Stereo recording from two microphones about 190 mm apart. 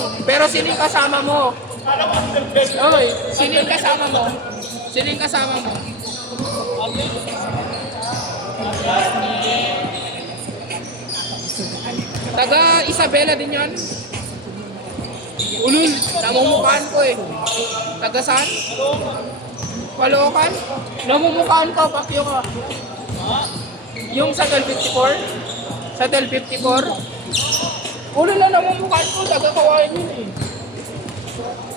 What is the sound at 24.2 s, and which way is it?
Speech, 10° right (ahead or behind).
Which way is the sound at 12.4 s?
55° right (ahead or behind).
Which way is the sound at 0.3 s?
15° right (ahead or behind).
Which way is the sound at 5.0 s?
65° right (ahead or behind).